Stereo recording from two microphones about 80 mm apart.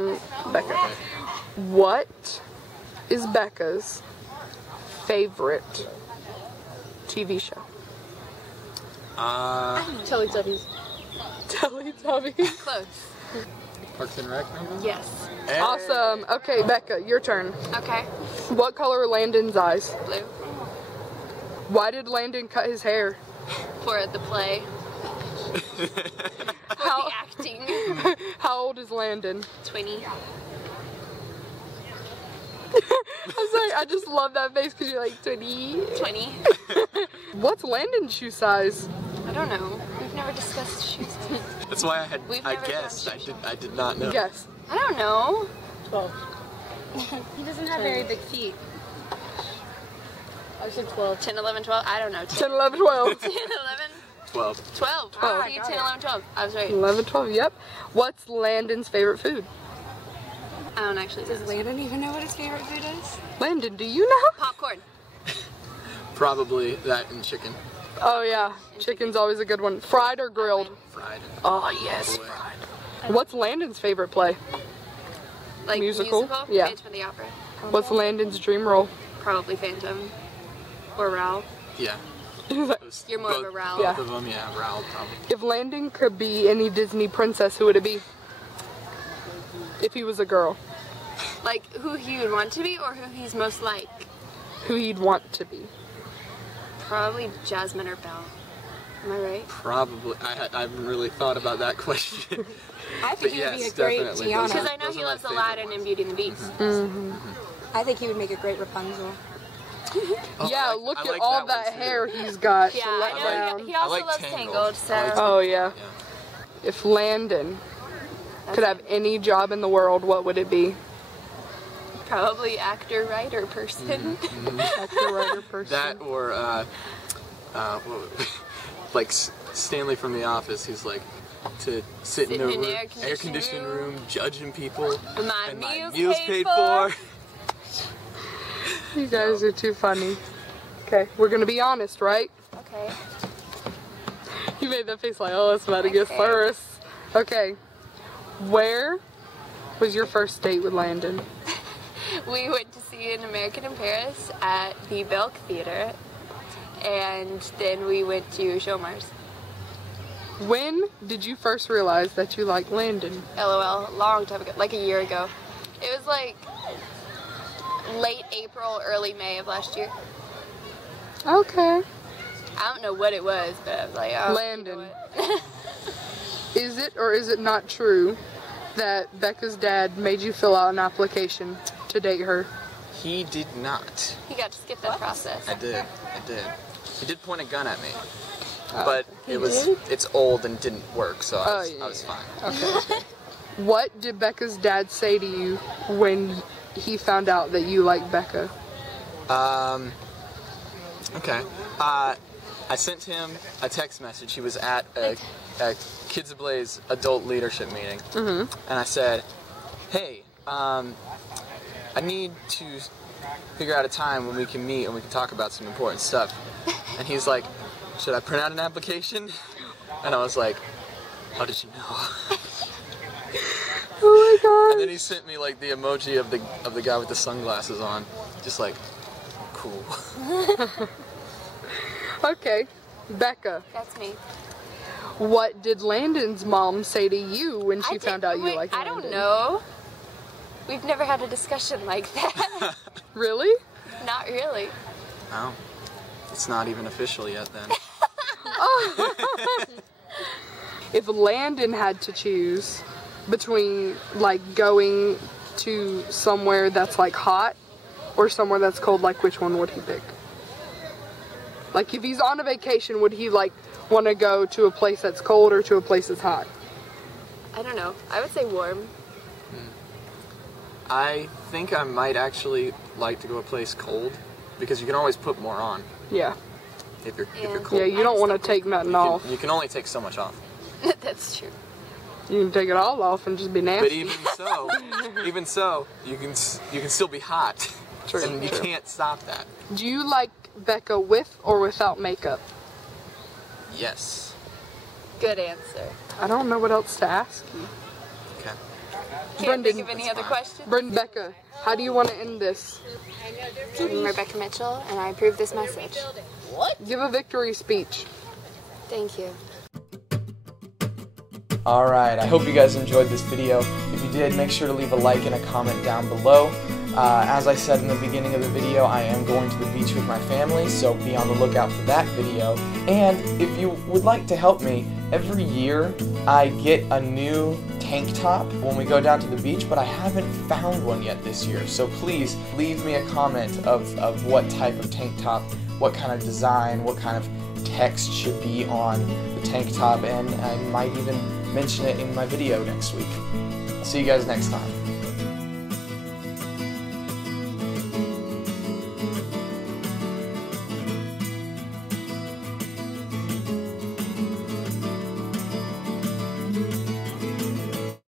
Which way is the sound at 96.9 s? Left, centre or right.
Centre.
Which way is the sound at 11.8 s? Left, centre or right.
Centre.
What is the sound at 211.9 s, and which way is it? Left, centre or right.
Speech, centre.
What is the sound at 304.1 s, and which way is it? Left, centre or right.
Speech, centre.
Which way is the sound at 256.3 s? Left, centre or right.
Centre.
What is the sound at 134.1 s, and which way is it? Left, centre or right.
Speech, centre.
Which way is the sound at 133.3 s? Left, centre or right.
Centre.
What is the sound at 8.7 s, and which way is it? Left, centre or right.
Bird, centre.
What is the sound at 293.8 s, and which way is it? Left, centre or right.
Speech, centre.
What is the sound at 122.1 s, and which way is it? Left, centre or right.
Speech, centre.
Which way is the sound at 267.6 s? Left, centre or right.
Centre.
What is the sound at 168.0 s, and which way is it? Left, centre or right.
Speech, centre.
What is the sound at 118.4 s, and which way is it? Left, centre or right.
Speech, centre.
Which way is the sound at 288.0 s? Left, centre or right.
Centre.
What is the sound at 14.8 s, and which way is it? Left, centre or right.
Speech, centre.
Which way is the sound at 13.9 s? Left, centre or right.
Centre.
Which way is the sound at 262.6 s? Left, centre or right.
Centre.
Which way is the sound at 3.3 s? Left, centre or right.
Centre.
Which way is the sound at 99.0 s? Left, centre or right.
Centre.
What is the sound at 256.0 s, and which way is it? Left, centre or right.
Speech, centre.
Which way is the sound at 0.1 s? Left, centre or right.
Centre.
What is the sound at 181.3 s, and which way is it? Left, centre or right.
Speech, centre.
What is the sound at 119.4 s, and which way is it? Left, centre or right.
Speech, centre.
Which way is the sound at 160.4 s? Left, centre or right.
Centre.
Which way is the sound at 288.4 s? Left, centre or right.
Centre.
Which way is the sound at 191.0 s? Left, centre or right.
Centre.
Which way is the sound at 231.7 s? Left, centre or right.
Centre.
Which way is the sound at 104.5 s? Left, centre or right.
Centre.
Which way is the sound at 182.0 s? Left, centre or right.
Centre.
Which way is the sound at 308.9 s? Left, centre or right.
Centre.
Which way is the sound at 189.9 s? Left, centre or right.
Centre.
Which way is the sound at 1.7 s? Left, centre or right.
Centre.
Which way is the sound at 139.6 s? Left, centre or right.
Centre.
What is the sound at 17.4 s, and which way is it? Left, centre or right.
Speech, centre.